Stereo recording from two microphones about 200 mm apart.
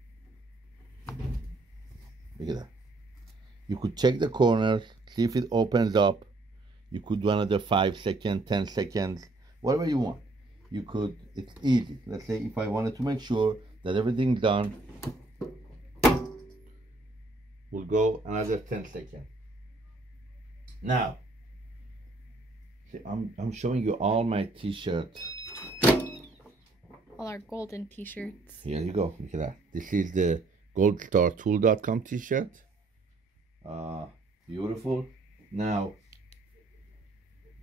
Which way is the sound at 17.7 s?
40° right (ahead or behind).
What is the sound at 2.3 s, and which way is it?
Speech, 20° right (ahead or behind).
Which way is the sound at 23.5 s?
35° right (ahead or behind).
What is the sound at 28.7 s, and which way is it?
Speech, 30° right (ahead or behind).